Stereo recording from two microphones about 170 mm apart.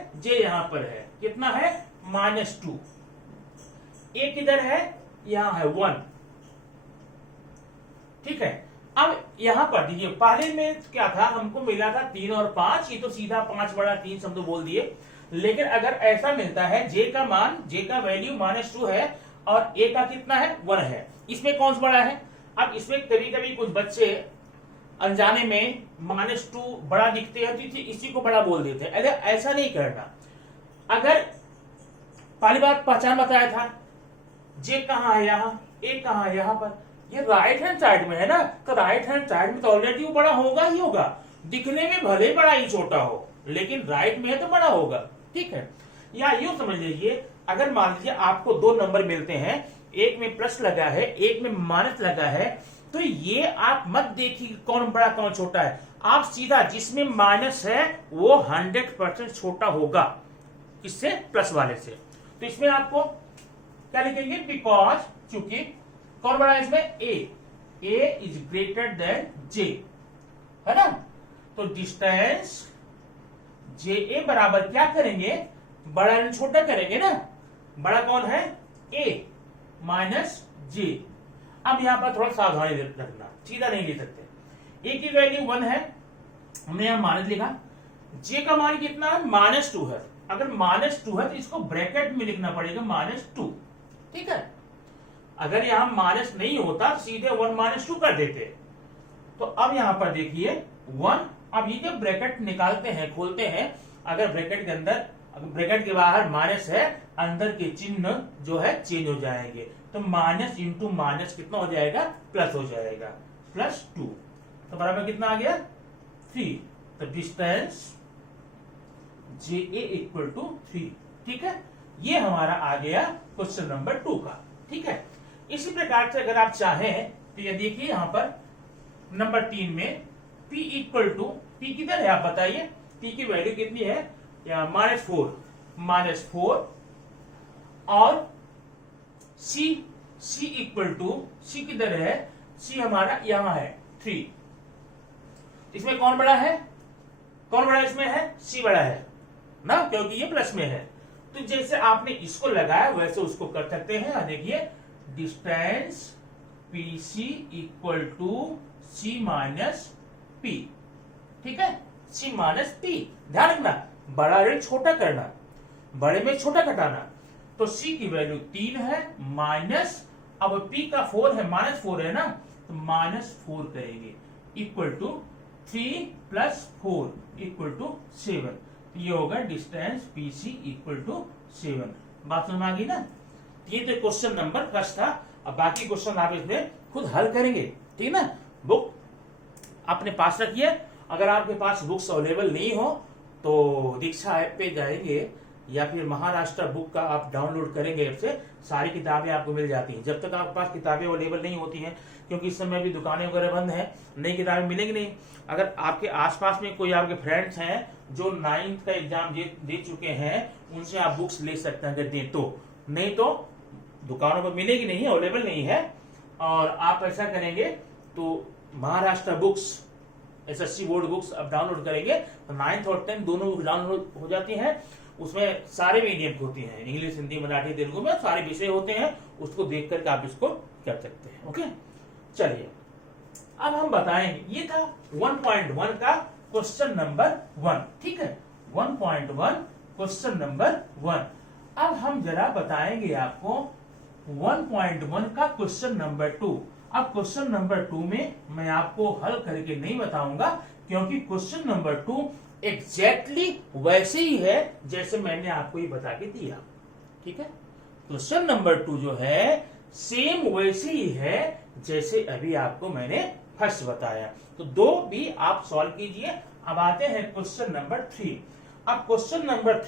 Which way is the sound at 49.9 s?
15° left (ahead or behind).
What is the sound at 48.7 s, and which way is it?
A man's voice, 20° right (ahead or behind).